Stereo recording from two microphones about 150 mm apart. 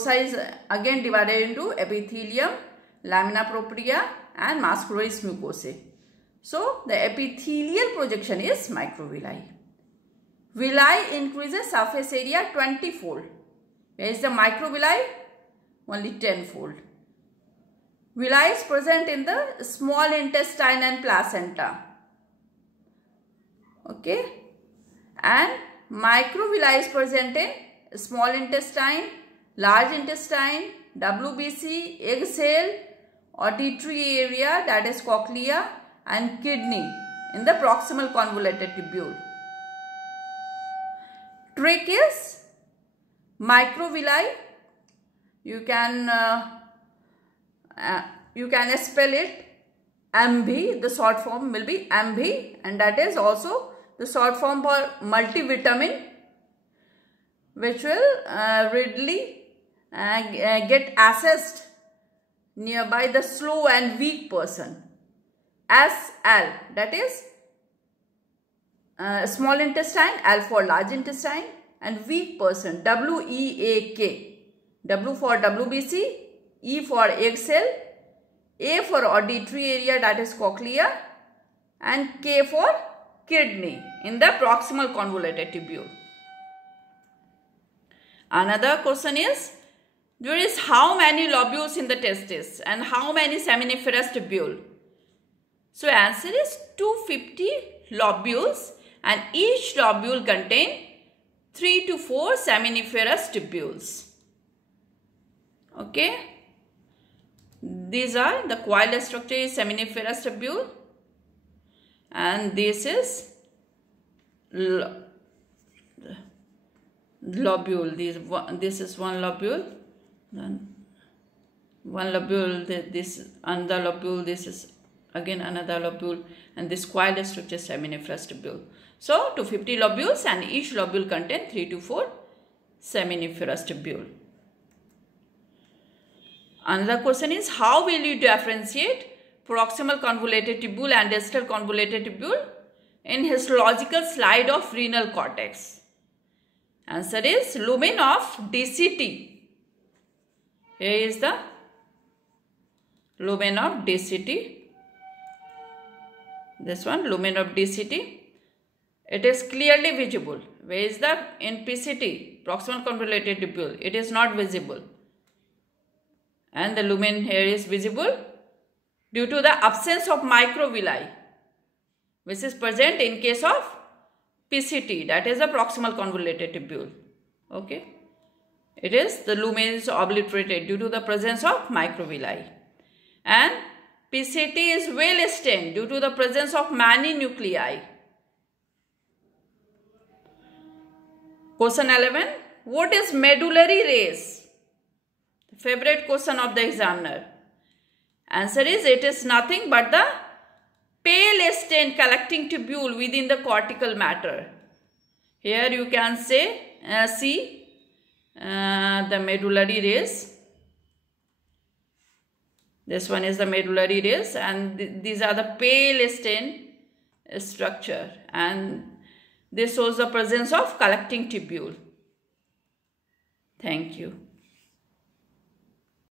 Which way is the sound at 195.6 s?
5° left (ahead or behind).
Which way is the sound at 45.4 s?
20° right (ahead or behind).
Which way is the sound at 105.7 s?
5° left (ahead or behind).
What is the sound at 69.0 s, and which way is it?
A woman's voice, 15° right (ahead or behind).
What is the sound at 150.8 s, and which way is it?
A woman's voice, 5° left (ahead or behind).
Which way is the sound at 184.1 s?
Centre (ahead or behind).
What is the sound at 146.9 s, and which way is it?
A woman's voice, centre (ahead or behind).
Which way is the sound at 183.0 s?
5° left (ahead or behind).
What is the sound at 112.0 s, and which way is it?
A woman's voice, centre (ahead or behind).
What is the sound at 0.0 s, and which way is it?
A woman's voice, 20° right (ahead or behind).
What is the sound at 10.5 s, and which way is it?
A woman's voice, 20° right (ahead or behind).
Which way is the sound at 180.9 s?
5° left (ahead or behind).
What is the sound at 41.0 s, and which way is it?
Doorbell, 15° right (ahead or behind).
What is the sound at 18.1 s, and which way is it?
A woman's voice, 20° right (ahead or behind).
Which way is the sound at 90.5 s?
Centre (ahead or behind).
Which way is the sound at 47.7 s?
20° right (ahead or behind).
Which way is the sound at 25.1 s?
20° right (ahead or behind).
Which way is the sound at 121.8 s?
Centre (ahead or behind).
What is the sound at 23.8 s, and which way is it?
Dog, 20° right (ahead or behind).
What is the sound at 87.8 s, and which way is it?
A woman's voice, centre (ahead or behind).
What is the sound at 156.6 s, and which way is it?
A woman's voice, 5° left (ahead or behind).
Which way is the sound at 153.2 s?
Centre (ahead or behind).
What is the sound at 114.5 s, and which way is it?
Speech, centre (ahead or behind).